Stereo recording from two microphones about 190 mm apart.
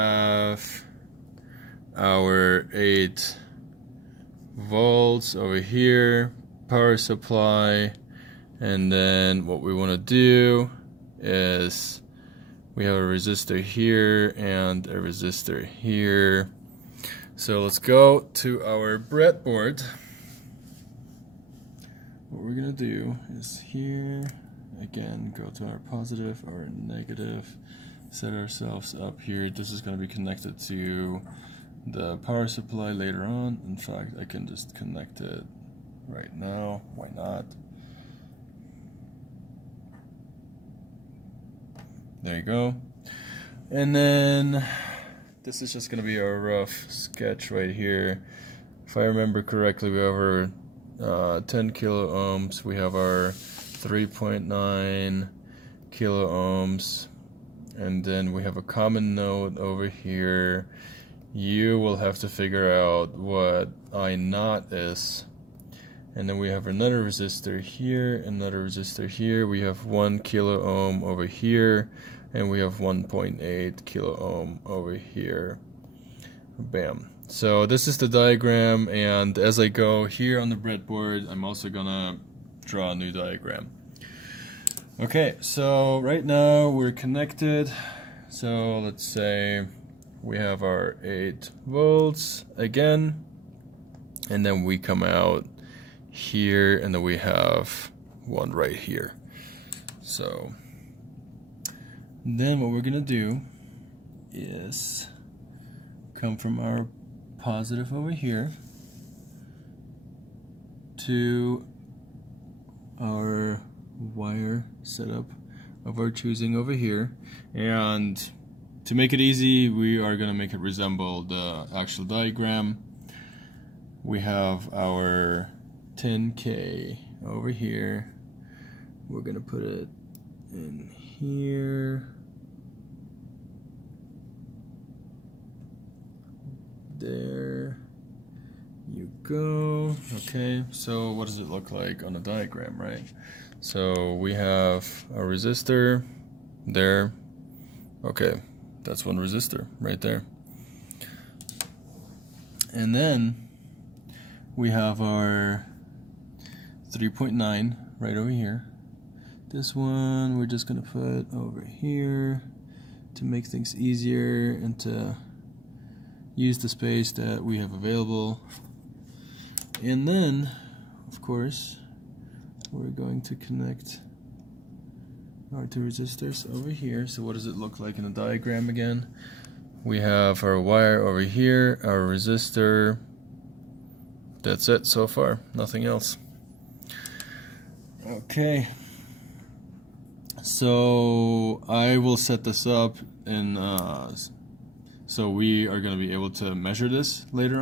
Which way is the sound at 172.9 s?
35° right (ahead or behind).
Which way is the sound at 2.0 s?
75° right (ahead or behind).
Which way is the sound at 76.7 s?
55° right (ahead or behind).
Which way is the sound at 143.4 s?
60° right (ahead or behind).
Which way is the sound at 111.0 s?
25° right (ahead or behind).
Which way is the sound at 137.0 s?
25° right (ahead or behind).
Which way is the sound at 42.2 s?
40° right (ahead or behind).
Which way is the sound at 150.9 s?
65° right (ahead or behind).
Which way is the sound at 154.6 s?
40° right (ahead or behind).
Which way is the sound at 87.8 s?
30° right (ahead or behind).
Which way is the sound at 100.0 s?
75° right (ahead or behind).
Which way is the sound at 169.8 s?
40° right (ahead or behind).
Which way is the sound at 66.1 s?
50° right (ahead or behind).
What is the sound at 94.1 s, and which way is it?
Speech, 65° right (ahead or behind).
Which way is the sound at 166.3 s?
20° right (ahead or behind).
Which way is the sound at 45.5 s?
45° right (ahead or behind).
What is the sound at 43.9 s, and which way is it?
Mantra, 30° right (ahead or behind).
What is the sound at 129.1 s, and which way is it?
Speech, 20° right (ahead or behind).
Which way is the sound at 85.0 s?
40° right (ahead or behind).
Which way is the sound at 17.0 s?
55° right (ahead or behind).